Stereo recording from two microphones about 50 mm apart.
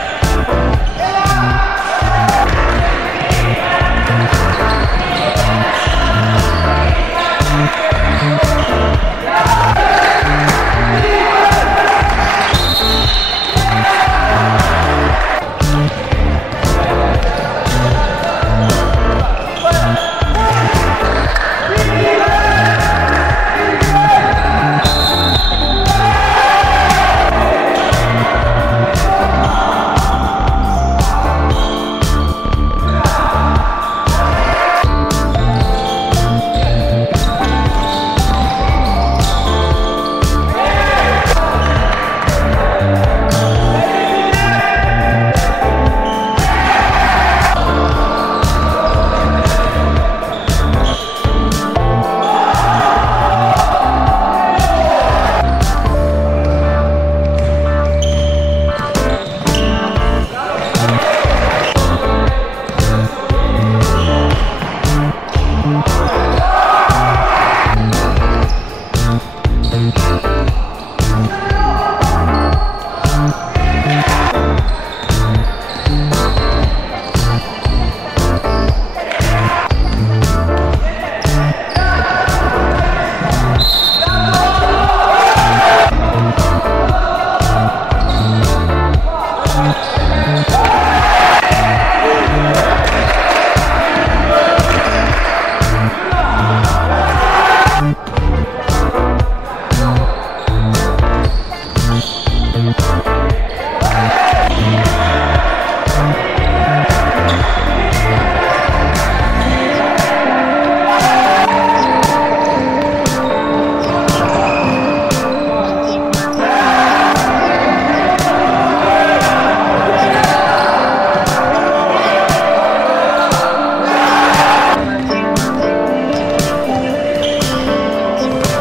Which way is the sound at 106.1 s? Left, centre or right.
Centre.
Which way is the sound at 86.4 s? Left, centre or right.
Centre.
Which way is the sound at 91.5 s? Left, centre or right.
Centre.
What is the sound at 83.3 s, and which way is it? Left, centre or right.
Music, centre.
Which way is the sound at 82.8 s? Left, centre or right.
Centre.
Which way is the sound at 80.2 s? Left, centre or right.
Centre.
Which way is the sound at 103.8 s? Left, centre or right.
Centre.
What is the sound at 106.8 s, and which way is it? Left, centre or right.
Music, centre.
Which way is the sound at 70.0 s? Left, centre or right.
Centre.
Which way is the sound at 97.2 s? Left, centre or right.
Centre.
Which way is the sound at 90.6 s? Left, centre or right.
Right.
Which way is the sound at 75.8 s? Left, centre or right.
Centre.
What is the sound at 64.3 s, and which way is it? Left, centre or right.
Music, centre.